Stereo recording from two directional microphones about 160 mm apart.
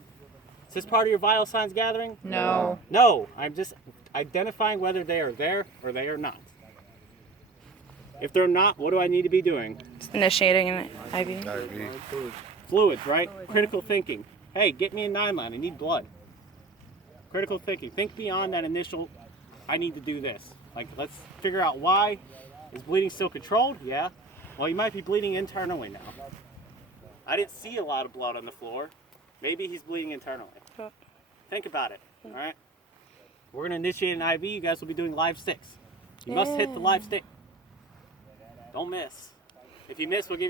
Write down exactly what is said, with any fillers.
Is this part of your vital signs gathering? No. No. I'm just identifying whether they are there or they are not. If they're not, what do I need to be doing? Initiating an I V. I V. Fluids, right? Fluids. Critical thinking. Hey, get me a nine line. I need blood. Critical thinking. Think beyond that initial, I need to do this. Like, let's figure out why. Is bleeding still controlled? Yeah. Well, you might be bleeding internally now. I didn't see a lot of blood on the floor. Maybe he's bleeding internally. Think about it, all right? We're going to initiate an I V. You guys will be doing live sticks. You must hit the live stick. Don't miss. If you miss, we'll give you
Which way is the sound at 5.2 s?
70° left (ahead or behind).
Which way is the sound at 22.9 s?
25° left (ahead or behind).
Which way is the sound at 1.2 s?
60° left (ahead or behind).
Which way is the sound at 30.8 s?
35° left (ahead or behind).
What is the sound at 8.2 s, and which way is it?
Speech, 65° left (ahead or behind).